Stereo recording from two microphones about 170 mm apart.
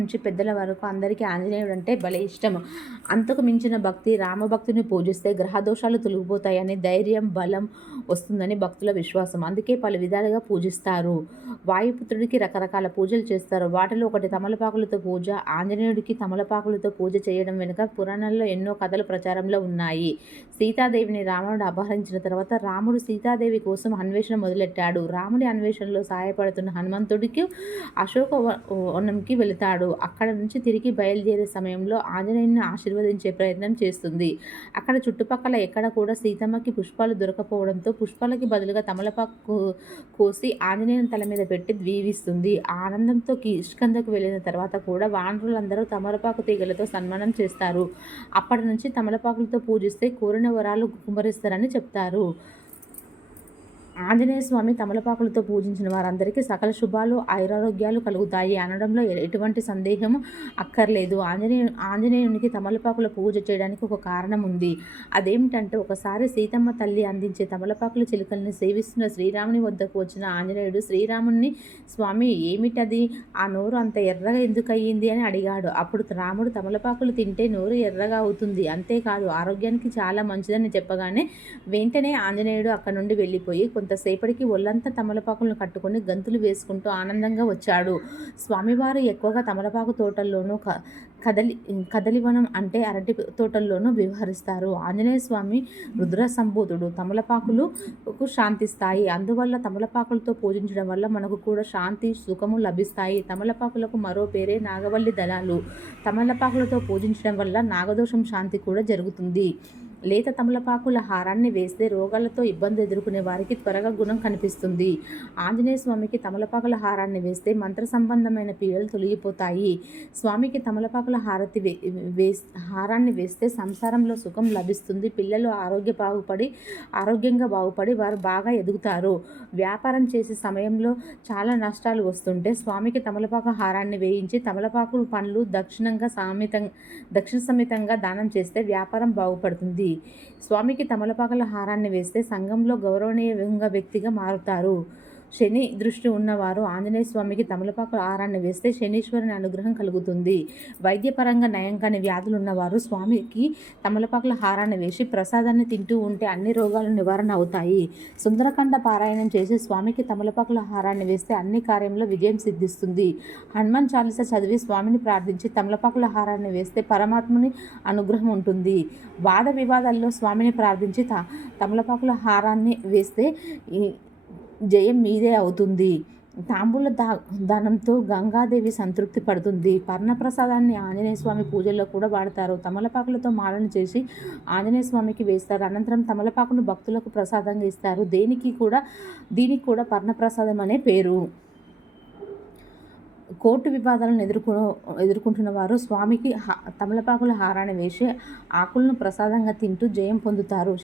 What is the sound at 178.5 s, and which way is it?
A woman's voice, 20° left (ahead or behind).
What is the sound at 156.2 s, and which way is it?
A woman's voice, 10° left (ahead or behind).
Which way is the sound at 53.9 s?
15° left (ahead or behind).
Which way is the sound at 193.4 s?
15° left (ahead or behind).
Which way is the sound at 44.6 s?
10° left (ahead or behind).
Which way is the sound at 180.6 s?
15° left (ahead or behind).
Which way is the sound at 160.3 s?
40° left (ahead or behind).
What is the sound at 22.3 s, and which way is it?
A woman's voice, 10° left (ahead or behind).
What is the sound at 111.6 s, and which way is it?
A woman's voice, 15° left (ahead or behind).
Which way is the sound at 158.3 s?
25° left (ahead or behind).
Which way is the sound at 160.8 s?
15° left (ahead or behind).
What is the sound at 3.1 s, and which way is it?
A woman's voice, 15° left (ahead or behind).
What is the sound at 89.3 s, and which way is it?
A woman's voice, 20° left (ahead or behind).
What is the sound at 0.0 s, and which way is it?
A woman's voice, 5° left (ahead or behind).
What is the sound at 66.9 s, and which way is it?
A woman's voice, 15° left (ahead or behind).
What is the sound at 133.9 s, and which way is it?
A woman's voice, 10° left (ahead or behind).